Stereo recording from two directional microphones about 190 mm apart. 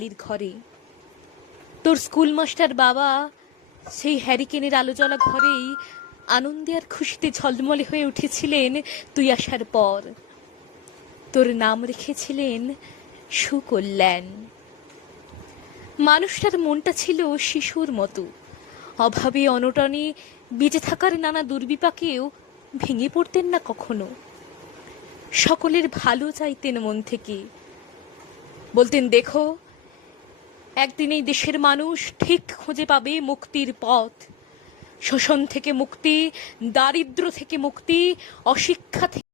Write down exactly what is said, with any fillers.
ঘরে তোর school master বাবা সেই হ্যারিকেনের আলো জ্বলা ঘরেই আনন্দে আর খুশিতে ঝলমলে হয়ে উঠেছিলেন তুই আসার পর। তোর নাম রেখেছিলেন সুকল্যাণ। মানুষটার মনটা ছিল শিশুর মতো, অভাবে অনটনে বেঁচে থাকার নানা দুর্বিপাকেও ভেঙে পড়তেন না কখনো। সকলের ভালো চাইতেন মন থেকে, বলতেন দেখো একদিন এই দেশের মানুষ ঠিক খুঁজে পাবে মুক্তির পথ। শোষণ থেকে মুক্তি, দারিদ্র্য থেকে মুক্তি, অশিক্ষা থেকে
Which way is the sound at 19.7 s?
40° left (ahead or behind).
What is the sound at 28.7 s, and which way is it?
A woman's voice, 45° left (ahead or behind).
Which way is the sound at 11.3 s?
40° left (ahead or behind).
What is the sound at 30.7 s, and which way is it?
A woman's voice, 45° left (ahead or behind).